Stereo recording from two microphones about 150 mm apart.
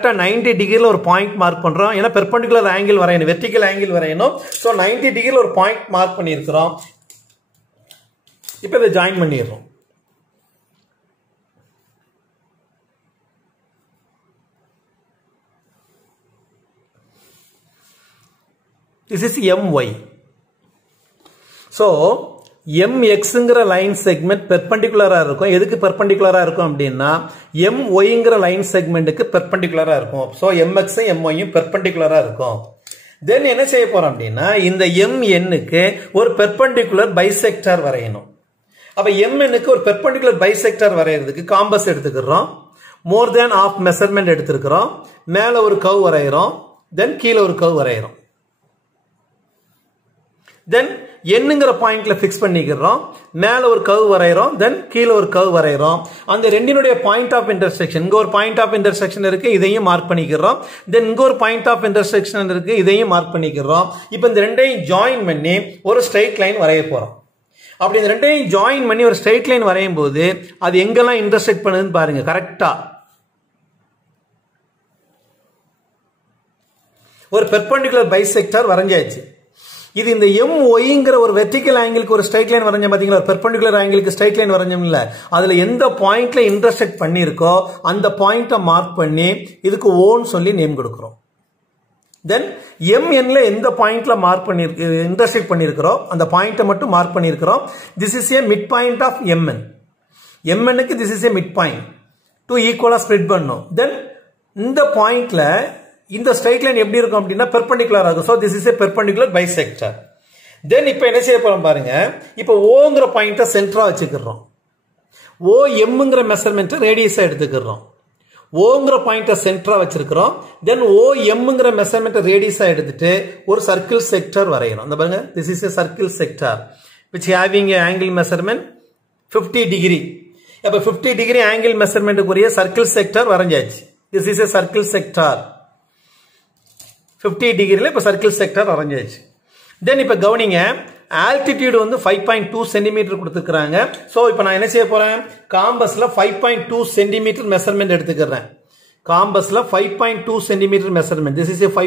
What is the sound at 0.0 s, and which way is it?
A man's voice, 10° left (ahead or behind).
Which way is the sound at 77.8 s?
15° left (ahead or behind).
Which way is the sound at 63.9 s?
25° right (ahead or behind).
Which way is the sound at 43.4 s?
15° right (ahead or behind).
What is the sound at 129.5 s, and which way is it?
A man's voice, 25° right (ahead or behind).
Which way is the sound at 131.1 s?
10° right (ahead or behind).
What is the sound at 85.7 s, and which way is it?
Speech, 15° left (ahead or behind).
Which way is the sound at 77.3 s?
20° right (ahead or behind).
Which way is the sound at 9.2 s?
35° right (ahead or behind).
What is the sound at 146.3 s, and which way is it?
A man's voice, 45° right (ahead or behind).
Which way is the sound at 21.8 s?
20° right (ahead or behind).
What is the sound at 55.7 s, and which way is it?
A man's voice, 40° right (ahead or behind).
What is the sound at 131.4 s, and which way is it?
Speech, centre (ahead or behind).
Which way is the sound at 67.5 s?
40° right (ahead or behind).